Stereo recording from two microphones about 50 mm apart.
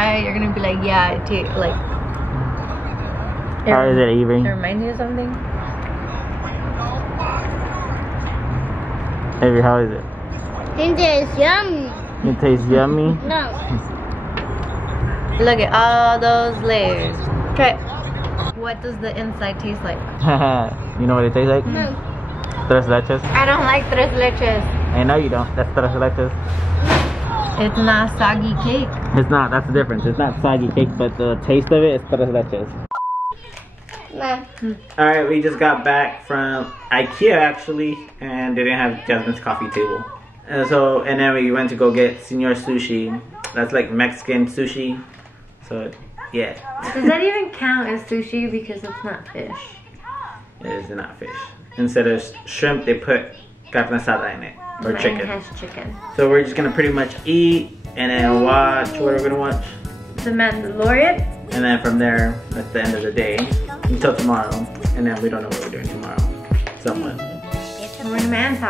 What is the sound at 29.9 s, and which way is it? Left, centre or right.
Speech, right.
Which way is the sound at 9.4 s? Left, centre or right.
Right.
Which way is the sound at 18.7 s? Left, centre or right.
Centre.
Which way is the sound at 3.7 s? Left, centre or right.
Centre.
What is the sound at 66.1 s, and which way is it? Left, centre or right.
Music, centre.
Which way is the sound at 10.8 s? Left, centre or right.
Centre.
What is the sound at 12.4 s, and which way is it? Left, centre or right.
Speech, right.